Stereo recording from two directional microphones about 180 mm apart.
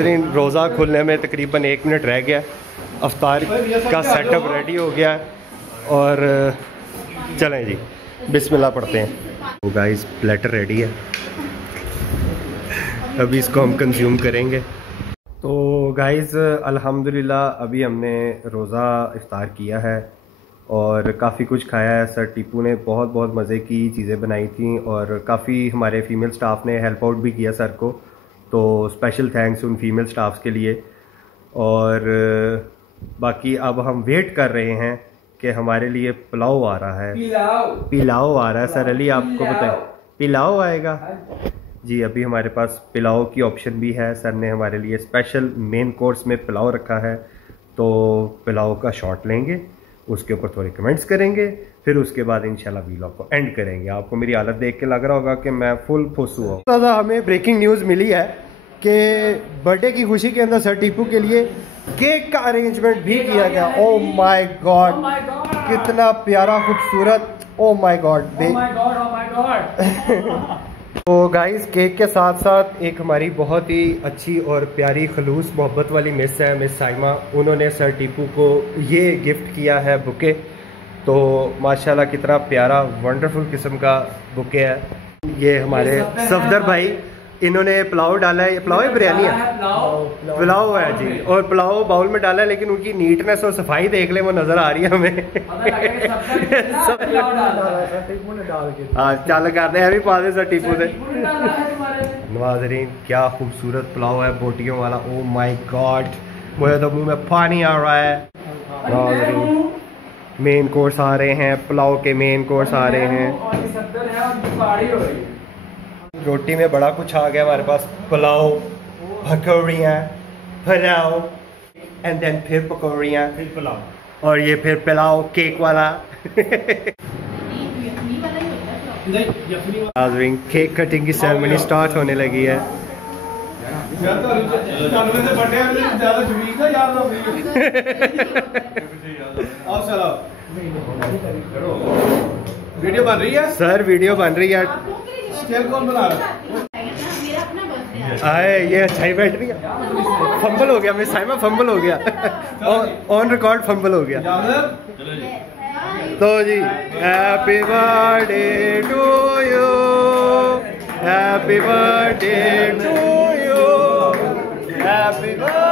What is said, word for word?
रोज़ा खुलने में तकरीबन एक मिनट रह गया, अफ्तार का सेटअप रेडी हो गया और चलें जी बिस्मिल्लाह पढ़ते हैं। तो गाइस प्लेटर रेडी है, अभी इसको हम कंज्यूम करेंगे। तो गाइस अल्हम्दुलिल्लाह अभी हमने रोज़ा इफ्तार किया है और काफ़ी कुछ खाया है। सर टीपू ने बहुत बहुत मज़े की चीज़ें बनाई थी और काफ़ी हमारे फीमेल स्टाफ ने हेल्प आउट भी किया सर को, तो स्पेशल थैंक्स उन फीमेल स्टाफ्स के लिए। और बाकी अब हम वेट कर रहे हैं कि हमारे लिए पुलाव आ रहा है, पिलाव आ रहा है। सर अली आपको बताएं पिलाव आएगा जी। अभी हमारे पास पिलाव की ऑप्शन भी है, सर ने हमारे लिए स्पेशल मेन कोर्स में पुलाव रखा है। तो पुलाव का शॉट लेंगे, उसके ऊपर थोड़े कमेंट्स करेंगे, फिर उसके बाद इंशाल्लाह व्लॉग को एंड करेंगे। आपको मेरी हालत देख के लग रहा होगा कि मैं फुल खुश हुआ हूँ। दादा हमें ब्रेकिंग न्यूज़ मिली है कि बर्थडे की खुशी के अंदर सर टीपू के लिए केक का अरेंजमेंट भी किया गया। ओ माय गॉड, कितना प्यारा खूबसूरत, ओ माय गॉड। तो गाइस केक के साथ साथ एक हमारी बहुत ही अच्छी और प्यारी खलूस मोहब्बत वाली मिस है, मिस साइमा। उन्होंने सर टीपू को ये गिफ्ट किया है बुके। तो माशाल्लाह कितना प्यारा वंडरफुल किस्म का बुके है। ये हमारे सफदर भाई, इन्होंने पुलाव डाला है। पुलाव है बिरयानी है, पुलाव है जी, और पुलाव बाउल में डाला है, लेकिन उनकी नीटनेस और सफाई देख ले वो नजर आ रही है हमें। हाँ चल करते हैं भी पा दे सर टीपू से। नाज़रीन क्या खूबसूरत पुलाव है बोटियों वाला। ओ माय गॉड, मुझे तो मुंह में पानी आ रहा है। नाज़रीन मेन कोर्स आ रहे हैं, पुलाव के मेन कोर्स आ रहे हैं। रोटी में बड़ा कुछ आ गया हमारे पास, पुलाव, पकौड़ियाँ, पुलाव एंड देन फिर पकौड़ियाँ, फिर पुलाव, और ये फिर पुलाव केक वाला। केक कटिंग की सेरेमनी स्टार्ट होने लगी है। वीडियो बन रही है सर, वीडियो बन रही है। कौन बना रहा है? ये अच्छा ही बैठ रही है। फंबल हो गया मिस साइमा, फंबल हो गया, ऑन रिकॉर्ड फंबल हो गया। तो जी happy birthday to you, happy birthday to you, happy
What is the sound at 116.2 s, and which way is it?
A man's voice, centre (ahead or behind).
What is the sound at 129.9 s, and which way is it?
Speech, centre (ahead or behind).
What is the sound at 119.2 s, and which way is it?
Speech, centre (ahead or behind).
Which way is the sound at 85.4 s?
15° left (ahead or behind).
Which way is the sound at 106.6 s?
Centre (ahead or behind).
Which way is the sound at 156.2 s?
Centre (ahead or behind).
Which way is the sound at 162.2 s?
Centre (ahead or behind).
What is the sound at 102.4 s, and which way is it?
A man's voice, 10° left (ahead or behind).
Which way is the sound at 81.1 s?
Centre (ahead or behind).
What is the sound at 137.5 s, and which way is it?
Speech, centre (ahead or behind).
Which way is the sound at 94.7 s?
10° left (ahead or behind).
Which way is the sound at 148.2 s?
Centre (ahead or behind).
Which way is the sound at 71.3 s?
15° left (ahead or behind).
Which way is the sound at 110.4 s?
10° left (ahead or behind).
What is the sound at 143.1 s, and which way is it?
Speech, centre (ahead or behind).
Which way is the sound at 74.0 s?
20° right (ahead or behind).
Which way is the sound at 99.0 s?
10° left (ahead or behind).